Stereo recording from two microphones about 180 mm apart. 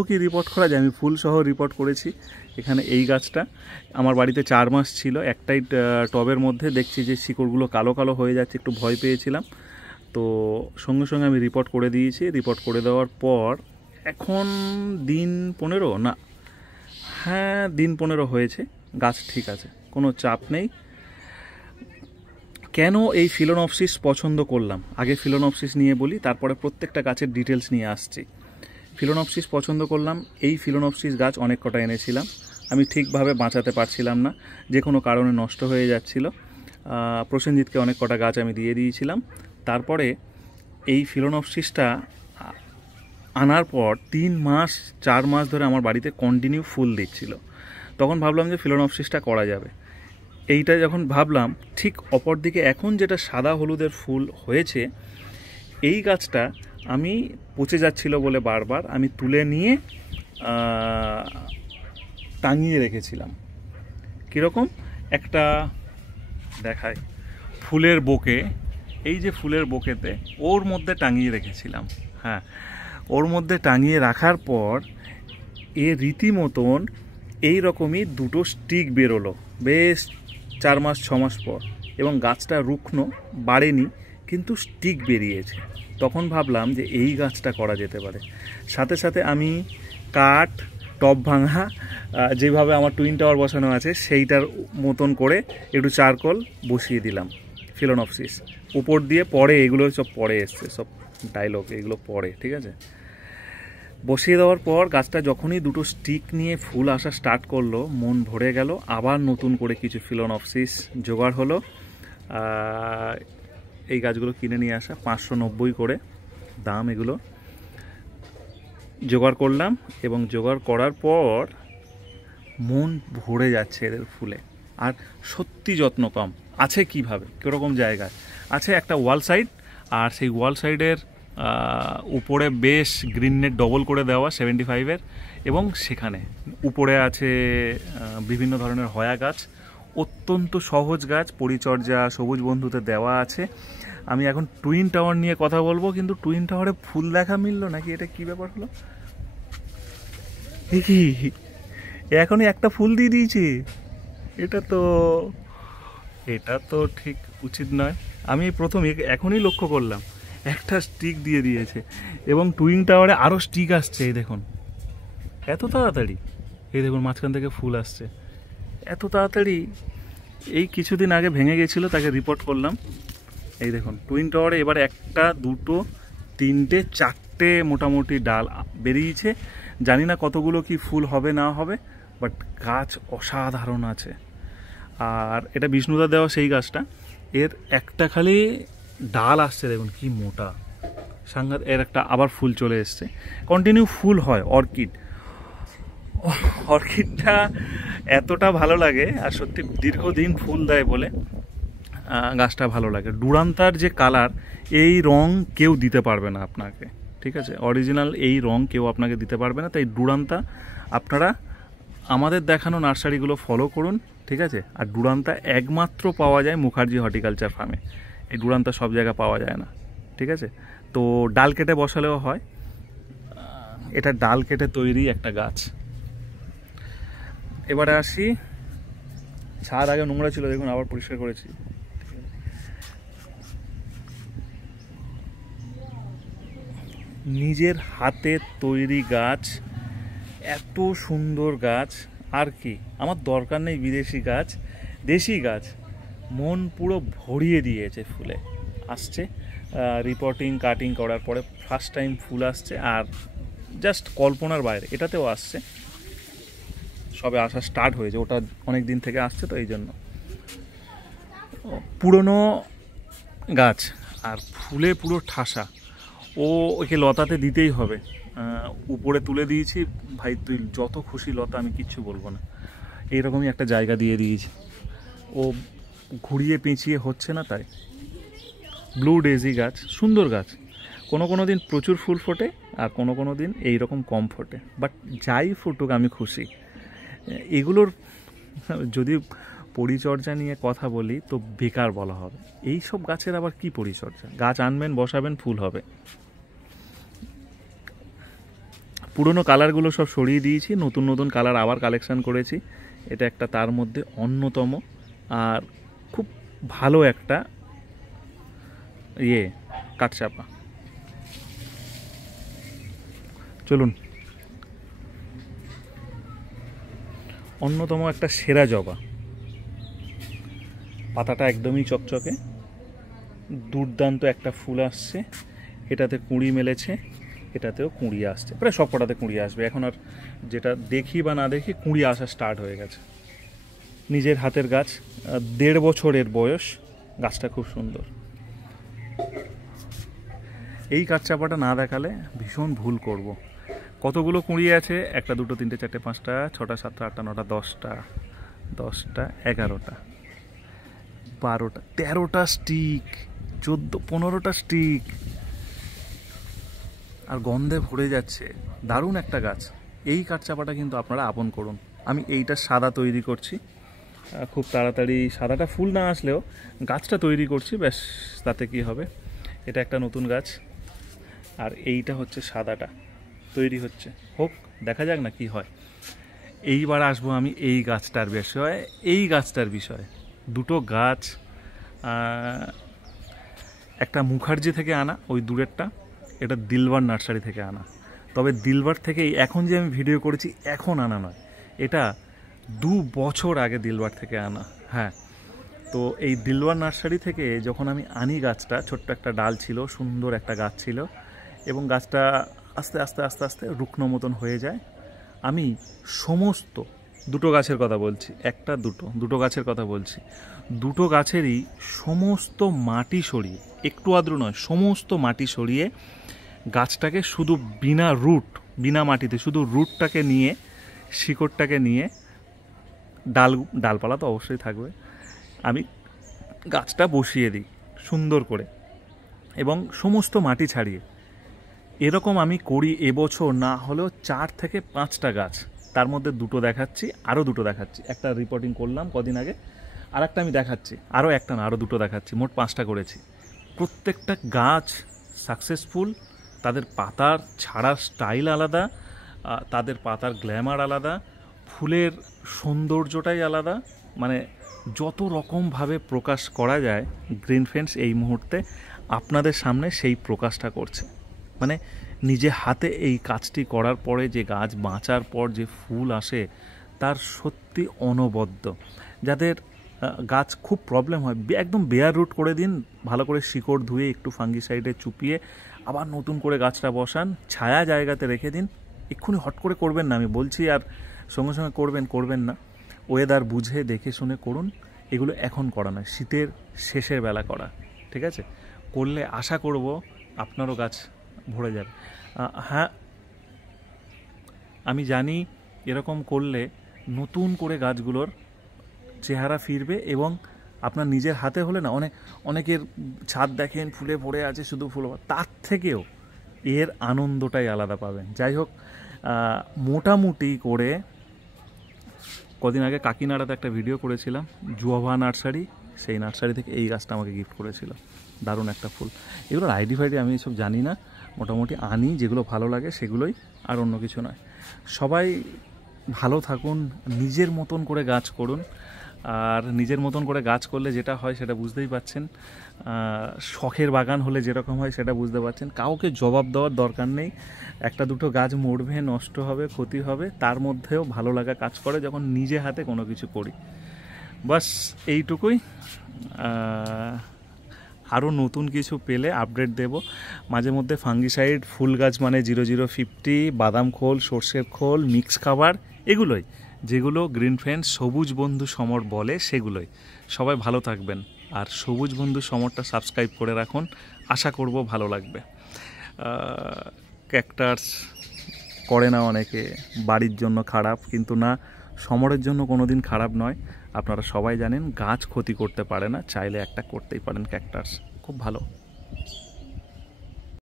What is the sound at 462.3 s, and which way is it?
A man's voice, 5° right (ahead or behind).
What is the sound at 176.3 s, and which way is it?
Speech, 25° right (ahead or behind).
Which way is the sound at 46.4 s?
5° right (ahead or behind).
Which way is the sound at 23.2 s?
5° right (ahead or behind).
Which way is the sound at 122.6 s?
20° right (ahead or behind).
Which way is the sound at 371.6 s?
5° right (ahead or behind).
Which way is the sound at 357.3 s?
15° right (ahead or behind).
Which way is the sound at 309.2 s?
10° right (ahead or behind).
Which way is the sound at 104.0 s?
10° right (ahead or behind).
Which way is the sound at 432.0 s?
10° right (ahead or behind).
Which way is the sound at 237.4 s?
15° right (ahead or behind).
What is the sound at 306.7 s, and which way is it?
Speech, 10° right (ahead or behind).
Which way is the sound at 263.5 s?
5° right (ahead or behind).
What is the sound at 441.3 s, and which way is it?
A man's voice, 10° right (ahead or behind).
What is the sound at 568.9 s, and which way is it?
Speech, 15° right (ahead or behind).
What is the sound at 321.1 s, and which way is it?
Speech, 10° right (ahead or behind).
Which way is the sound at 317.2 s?
5° right (ahead or behind).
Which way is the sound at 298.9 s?
10° right (ahead or behind).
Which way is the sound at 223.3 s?
20° right (ahead or behind).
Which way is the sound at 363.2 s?
Centre (ahead or behind).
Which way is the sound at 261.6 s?
20° right (ahead or behind).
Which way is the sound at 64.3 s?
10° right (ahead or behind).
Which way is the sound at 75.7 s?
10° right (ahead or behind).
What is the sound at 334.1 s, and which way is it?
Speech, 5° right (ahead or behind).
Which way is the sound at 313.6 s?
15° right (ahead or behind).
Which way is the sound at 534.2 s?
10° right (ahead or behind).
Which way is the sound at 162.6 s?
15° left (ahead or behind).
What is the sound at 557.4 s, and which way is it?
Speech, centre (ahead or behind).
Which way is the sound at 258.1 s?
20° right (ahead or behind).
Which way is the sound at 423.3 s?
10° right (ahead or behind).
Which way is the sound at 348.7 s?
10° right (ahead or behind).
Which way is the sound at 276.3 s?
15° right (ahead or behind).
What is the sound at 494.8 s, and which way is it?
Speech, 5° right (ahead or behind).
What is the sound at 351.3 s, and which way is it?
A man's voice, 20° right (ahead or behind).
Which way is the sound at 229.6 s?
20° right (ahead or behind).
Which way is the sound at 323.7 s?
5° right (ahead or behind).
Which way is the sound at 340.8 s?
20° right (ahead or behind).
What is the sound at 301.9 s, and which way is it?
Speech, 10° right (ahead or behind).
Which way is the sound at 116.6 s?
15° right (ahead or behind).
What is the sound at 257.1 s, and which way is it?
Speech, 5° right (ahead or behind).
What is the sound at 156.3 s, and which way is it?
Speech, 10° left (ahead or behind).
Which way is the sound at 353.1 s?
20° right (ahead or behind).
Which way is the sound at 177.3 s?
10° right (ahead or behind).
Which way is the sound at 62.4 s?
20° right (ahead or behind).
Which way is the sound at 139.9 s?
10° right (ahead or behind).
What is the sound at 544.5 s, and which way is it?
Speech, 5° right (ahead or behind).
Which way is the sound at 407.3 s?
Centre (ahead or behind).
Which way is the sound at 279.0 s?
10° right (ahead or behind).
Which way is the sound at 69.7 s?
5° left (ahead or behind).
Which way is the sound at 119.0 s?
5° right (ahead or behind).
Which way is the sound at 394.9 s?
5° right (ahead or behind).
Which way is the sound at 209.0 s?
5° right (ahead or behind).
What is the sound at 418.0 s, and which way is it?
Speech, 5° right (ahead or behind).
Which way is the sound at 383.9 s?
15° right (ahead or behind).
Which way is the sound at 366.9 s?
5° left (ahead or behind).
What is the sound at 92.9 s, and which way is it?
Speech, 25° right (ahead or behind).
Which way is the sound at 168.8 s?
10° right (ahead or behind).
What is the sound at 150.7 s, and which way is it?
A man's voice, 10° right (ahead or behind).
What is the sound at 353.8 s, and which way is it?
Speech, centre (ahead or behind).